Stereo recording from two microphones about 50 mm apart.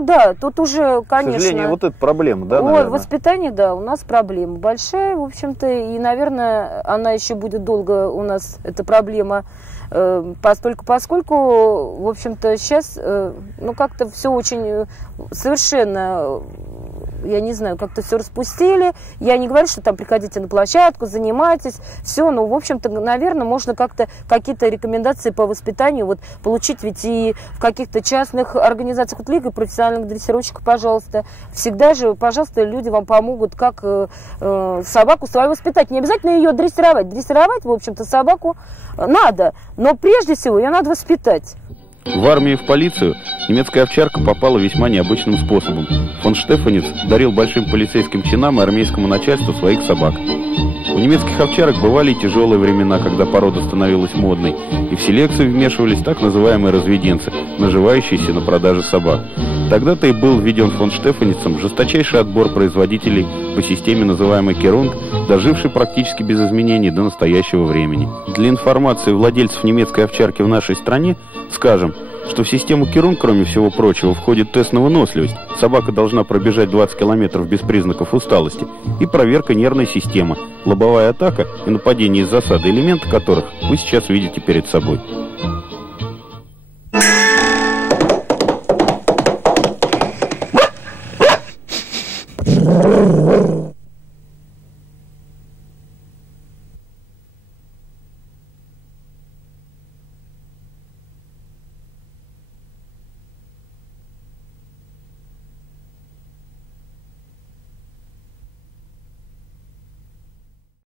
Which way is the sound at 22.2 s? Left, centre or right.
Left.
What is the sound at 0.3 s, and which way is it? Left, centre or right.
A woman's voice, left.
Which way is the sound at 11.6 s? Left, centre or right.
Left.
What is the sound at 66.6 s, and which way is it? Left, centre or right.
Speech, right.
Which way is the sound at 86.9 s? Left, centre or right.
Left.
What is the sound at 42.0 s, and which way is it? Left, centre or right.
Speech, right.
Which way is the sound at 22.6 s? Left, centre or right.
Left.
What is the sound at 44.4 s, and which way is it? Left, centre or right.
A man's voice, right.